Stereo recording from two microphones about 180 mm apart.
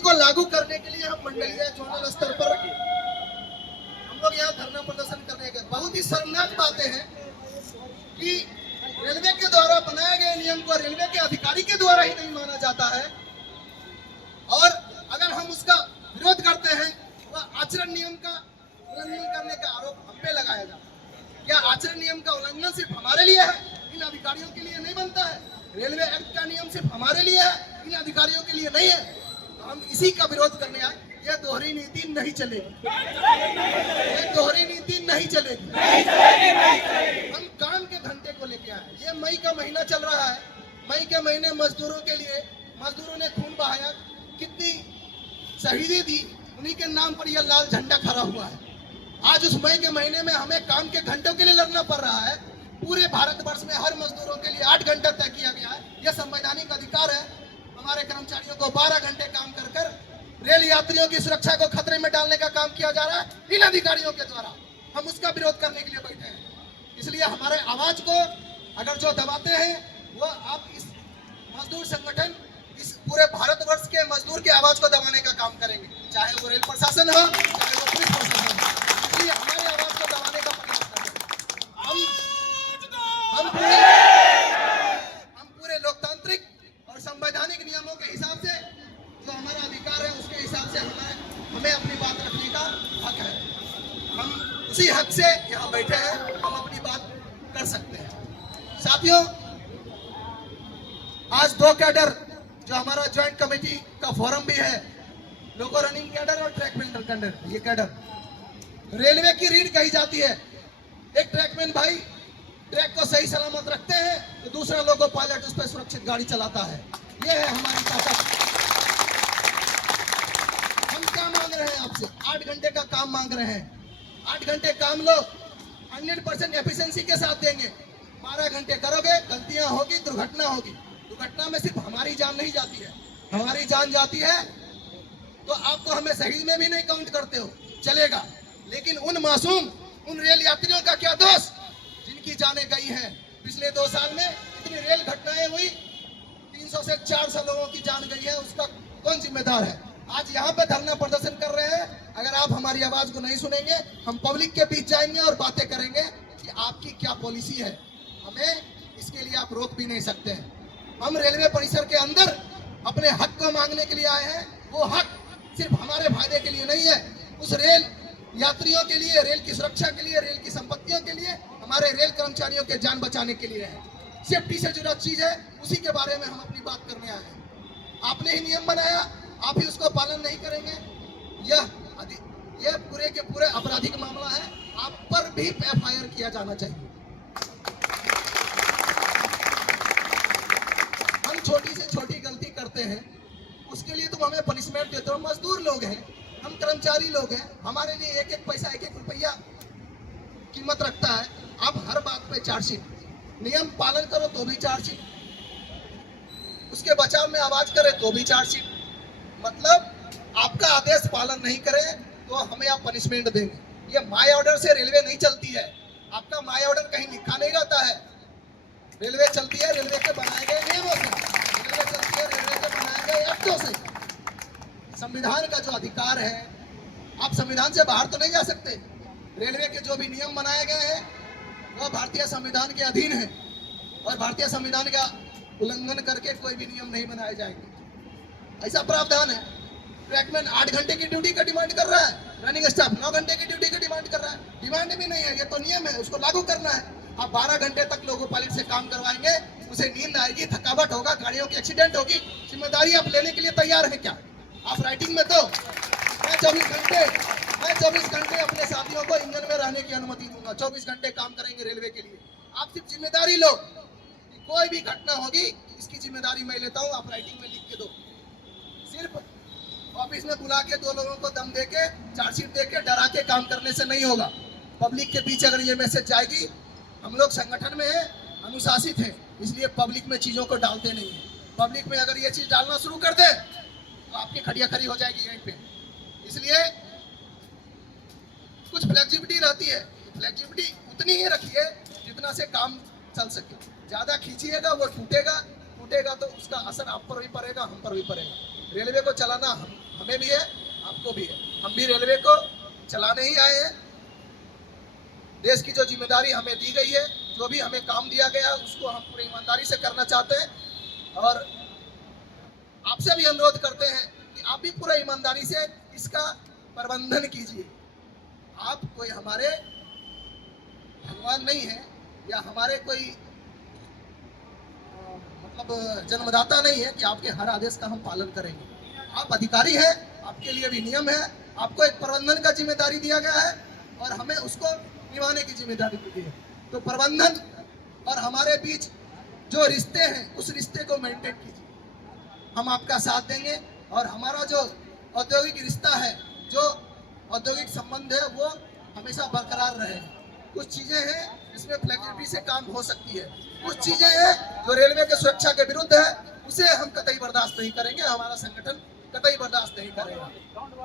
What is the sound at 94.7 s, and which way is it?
A man's voice, 20° left (ahead or behind).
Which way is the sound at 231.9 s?
25° left (ahead or behind).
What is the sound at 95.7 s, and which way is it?
Speech, 40° left (ahead or behind).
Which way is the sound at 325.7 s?
25° left (ahead or behind).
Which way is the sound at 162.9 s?
15° left (ahead or behind).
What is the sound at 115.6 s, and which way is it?
A man's voice, 15° left (ahead or behind).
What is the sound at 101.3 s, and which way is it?
A man's voice, 15° left (ahead or behind).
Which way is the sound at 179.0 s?
Centre (ahead or behind).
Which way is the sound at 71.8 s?
15° left (ahead or behind).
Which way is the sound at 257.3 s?
50° right (ahead or behind).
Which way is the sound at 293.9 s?
20° left (ahead or behind).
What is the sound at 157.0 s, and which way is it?
Speech, 25° left (ahead or behind).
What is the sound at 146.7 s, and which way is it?
A man's voice, 25° left (ahead or behind).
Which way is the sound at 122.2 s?
20° left (ahead or behind).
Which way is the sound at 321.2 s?
20° left (ahead or behind).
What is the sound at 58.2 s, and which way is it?
A man's voice, 25° left (ahead or behind).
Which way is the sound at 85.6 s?
15° left (ahead or behind).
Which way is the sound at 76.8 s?
20° left (ahead or behind).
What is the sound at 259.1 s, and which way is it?
A man's voice, 25° left (ahead or behind).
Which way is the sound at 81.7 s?
30° left (ahead or behind).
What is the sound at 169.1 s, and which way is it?
A man's voice, 20° left (ahead or behind).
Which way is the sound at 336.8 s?
25° left (ahead or behind).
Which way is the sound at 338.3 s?
25° left (ahead or behind).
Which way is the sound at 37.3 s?
15° left (ahead or behind).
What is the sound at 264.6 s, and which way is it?
A man's voice, 25° left (ahead or behind).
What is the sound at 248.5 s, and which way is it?
A man's voice, 30° left (ahead or behind).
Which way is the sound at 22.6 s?
15° left (ahead or behind).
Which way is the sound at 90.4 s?
60° left (ahead or behind).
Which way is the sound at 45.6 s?
15° left (ahead or behind).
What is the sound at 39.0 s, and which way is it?
A man's voice, 20° left (ahead or behind).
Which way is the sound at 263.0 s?
25° left (ahead or behind).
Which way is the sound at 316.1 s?
20° left (ahead or behind).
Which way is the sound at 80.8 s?
55° right (ahead or behind).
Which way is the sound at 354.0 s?
15° left (ahead or behind).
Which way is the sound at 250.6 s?
20° left (ahead or behind).